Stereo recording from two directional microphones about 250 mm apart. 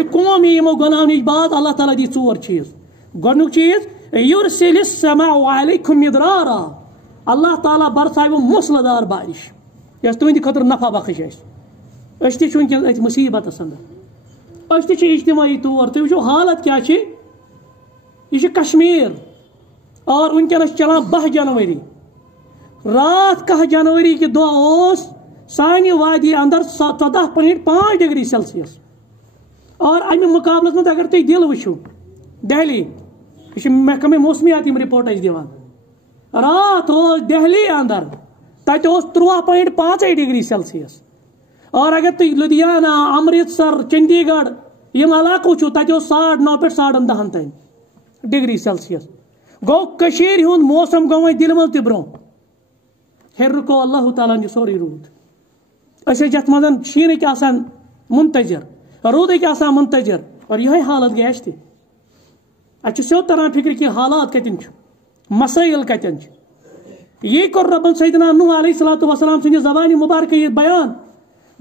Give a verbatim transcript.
कौम यमो गुनाहों निश बाज अल्लाह ताला दी चोर चीज गोडनुक चीज युरसिलिस समाउ अलैकुम मिदरारा अल्लाह ताला बरसाव मुसलधार बारिश यस तुंद खतर नफा बख्श अस तक मुसीबत अंदर अस इज्तिमाई तौर तुम वो हालत क्या यह कश्मीर और वनकस चलान बह जनवरी रात कह जनवरी के दह सानि वादी अंदर चौदह पॉइंट पाँच डिग्री सेल्सियस और अमे मुकाबलस मज अगर तुम दिल वो दिल्ली यह महकमे मौसमियात रिपोर्ट दिवान रात हो दिल्ली अंदर तत त्रुवह पॉइंट पाँच डिग्री सेल्सियस और अगर तुम लुधियाना अमृतसर चंडीगढ़ यम इलाको तत साढ़ नौ पे साढ़ दहन तन डिग्री सेल्सियस गो कशीर हुंद मौसम गो वह दिल मज ब्रो हेरुको अल्लाह ताला सोरी रूद अस मज शीनक मुंतजर रूदक मुंतजर और यह हालत गई अस तह सेव तरह फिक्र कि हालात कतन मसाइल कतन यह कोर रब्बन सैयदना नूह अलैहिस्सलातु वस्सलाम सद ज़बान मुबारक यह बयान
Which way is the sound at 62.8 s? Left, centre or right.
Centre.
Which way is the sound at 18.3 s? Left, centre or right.
Centre.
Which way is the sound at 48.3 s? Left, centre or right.
Centre.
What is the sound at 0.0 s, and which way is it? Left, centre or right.
Speech, centre.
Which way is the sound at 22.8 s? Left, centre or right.
Centre.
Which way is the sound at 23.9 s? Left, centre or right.
Centre.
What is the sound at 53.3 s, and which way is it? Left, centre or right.
A man's voice, centre.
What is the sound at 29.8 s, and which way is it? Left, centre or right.
A man's voice, centre.